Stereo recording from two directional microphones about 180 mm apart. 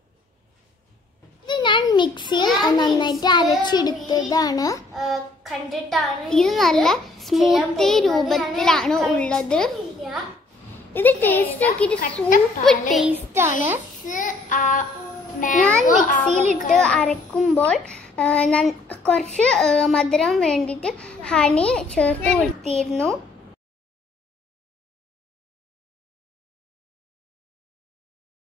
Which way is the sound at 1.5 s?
25° left (ahead or behind).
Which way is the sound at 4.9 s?
Centre (ahead or behind).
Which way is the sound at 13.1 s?
15° right (ahead or behind).